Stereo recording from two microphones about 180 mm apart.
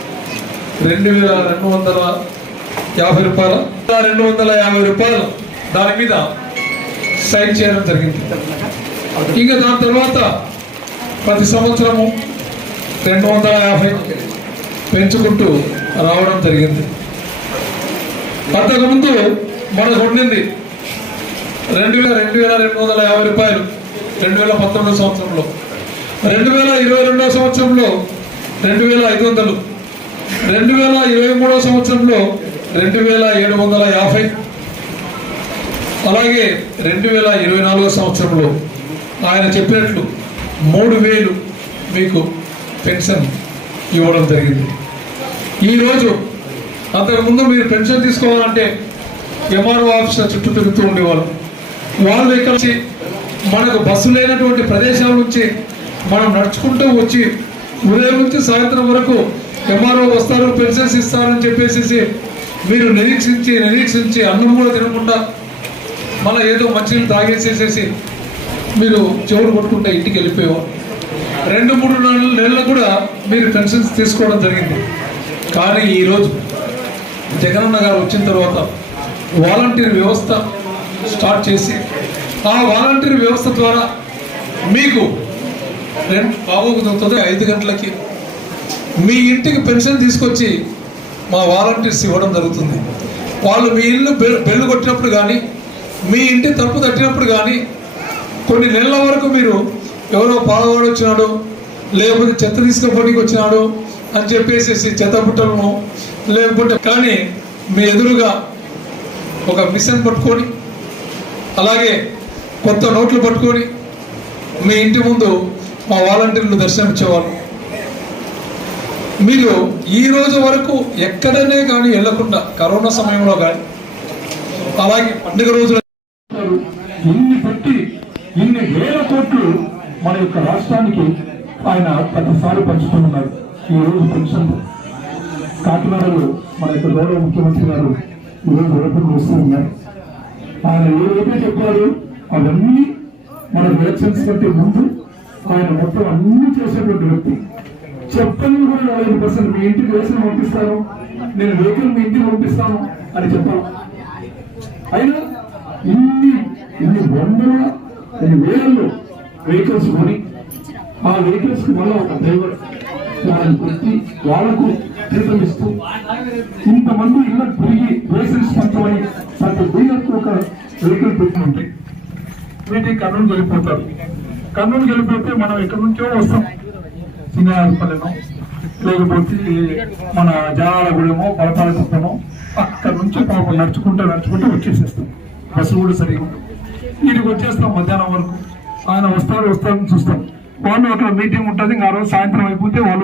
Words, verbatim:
రెండు వేల రెండు వందల యాభై రూపాయలు రెండు వందల యాభై రూపాయలు దాని మీద సైన్ చేయడం జరిగింది. ఇంకా దాని తర్వాత ప్రతి సంవత్సరము రెండు వందల యాభై పెంచుకుంటూ రావడం జరిగింది. అంతకుముందు మనకు ఉండింది రెండు వేల రెండు వేల రెండు వందల యాభై రూపాయలు రెండు వేల పంతొమ్మిదో సంవత్సరంలో, రెండు వేల ఇరవై రెండవ సంవత్సరంలో రెండు వేల ఐదు వందలు, రెండు వేల ఇరవై మూడవ సంవత్సరంలో రెండు వేల ఏడు వందల యాభై, అలాగే రెండు వేల ఇరవై నాలుగో సంవత్సరంలో ఆయన చెప్పినట్లు మూడు వేలు మీకు పెన్షన్ ఇవ్వడం జరిగింది. ఈరోజు అంతకుముందు మీరు పెన్షన్ తీసుకోవాలంటే ఎంఆర్ఓ ఆఫీసర్ చుట్టూ తిరుగుతూ ఉండేవాళ్ళు. వాళ్ళు ఇక్కడ మనకు బస్సు లేనటువంటి ప్రదేశాల నుంచి మనం నడుచుకుంటూ వచ్చి ఉదయం నుంచి సాయంత్రం వరకు ఎంఆర్ఓ వస్తారు, పెన్షన్స్ ఇస్తారని చెప్పేసి మీరు నిరీక్షించి నిరీక్షించి అన్నం కూడా తినకుండా మళ్ళీ ఏదో మంచినీళ్ళు తాగేసేసేసి మీరు చెవులు కొట్టుకుంటే ఇంటికి వెళ్ళిపోయేవారు. రెండు మూడు నెలలు కూడా మీరు పెన్షన్స్ తీసుకోవడం జరిగింది. కానీ ఈరోజు జగనన్న గారు వచ్చిన తర్వాత వాలంటీర్ వ్యవస్థ స్టార్ట్ చేసి ఆ వాలంటీర్ వ్యవస్థ ద్వారా మీకు రెండు బాగోగుతుంది ఐదు గంటలకి మీ ఇంటికి పెన్షన్ తీసుకొచ్చి మా వాలంటీర్స్ ఇవ్వడం జరుగుతుంది. వాళ్ళు మీ ఇల్లు బెల్లు కొట్టినప్పుడు కానీ మీ ఇంటి తలుపు తట్టినప్పుడు కానీ కొన్ని నెలల వరకు మీరు ఎవరో పాలవాడు వచ్చినాడు లేకపోతే చెత్త తీసుకుపోవడానికి వచ్చినాడు అని చెప్పేసి చెత్త బుట్టలను లేకపోతే కానీ మీ ఎదురుగా ఒక మిషన్ పట్టుకొని అలాగే కొత్త నోట్లు పట్టుకొని మీ ఇంటి ముందు మా వాలంటీర్లు దర్శనమిచ్చేవాళ్ళు. మీరు ఈ రోజు వరకు ఎక్కడనే కానీ వెళ్లకుండా కరోనా సమయంలో కానీ అలాగే పండుగ రోజులు ఇన్ని పెట్టి ఇన్ని వేల కోట్లు మన యొక్క రాష్ట్రానికి ఆయన ప్రతిసారి పంచుతున్నారు. ఈ రోజు పెన్షన్ కాకినాడలో మన యొక్క గౌరవ ముఖ్యమంత్రి గారు ఈరోజు ఓపెన్ చేస్తూ ఉన్నారు. ఆయన ఏదైతే చెప్పారు అవన్నీ మన ఎలక్షన్స్ కంటే ముందు ఆయన మొత్తం అన్ని చేసేటువంటి వ్యక్తి. చెప్పని కూడా నలభై పర్సెంట్ మీ ఇంటికి రేషన్ పంపిస్తాను, నేను వెహికల్ మీ ఇంటికి పంపిస్తాను అని చెప్పాను. అయినా ఇన్ని ఇన్ని వందల ఇన్ని వేలలో వెహికల్స్ కొని ఆ వెహికల్స్ కి మళ్ళీ ఒక డ్రైవర్ వాళ్ళని పెట్టి వాళ్ళకు జీతం ఇస్తూ ఇంతమంది ఇళ్ళకు తిరిగి రేషన్స్ పంచమని ప్రతి డీలర్కు ఒక వెహికల్ పెట్టి ఉంటాయి. వీటికి కర్నూలు వెళ్ళిపోతారు. కర్నూలు వెళ్ళిపోతే మనం ఎక్కడి నుంచో వస్తాం, సింగరాజపల్లెనో లేకపోతే మన జాలగూడెమో పలపాలకుప్పమో అక్కడ నుంచి పాపం నడుచుకుంటూ నడుచుకుంటూ వచ్చేసేస్తాం. బస్సు కూడా సరిగా ఉంటుంది. వీటికి వచ్చేస్తాం మధ్యాహ్నం వరకు. ఆయన వస్తారు వస్తారని చూస్తాం. వాళ్ళు అక్కడ మీటింగ్ ఉంటుంది. ఇంకా ఆ రోజు సాయంత్రం అయిపోతే వాళ్ళు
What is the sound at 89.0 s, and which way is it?
A man's voice, 35° left (ahead or behind).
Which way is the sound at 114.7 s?
35° left (ahead or behind).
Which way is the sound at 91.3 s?
35° left (ahead or behind).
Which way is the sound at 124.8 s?
40° left (ahead or behind).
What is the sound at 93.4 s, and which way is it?
A man's voice, 35° left (ahead or behind).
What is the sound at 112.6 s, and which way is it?
A man's voice, 40° left (ahead or behind).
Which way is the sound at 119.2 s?
35° left (ahead or behind).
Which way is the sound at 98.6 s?
35° left (ahead or behind).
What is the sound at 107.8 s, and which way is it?
A man's voice, 35° left (ahead or behind).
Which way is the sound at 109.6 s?
40° left (ahead or behind).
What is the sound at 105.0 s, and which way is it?
A man's voice, 35° left (ahead or behind).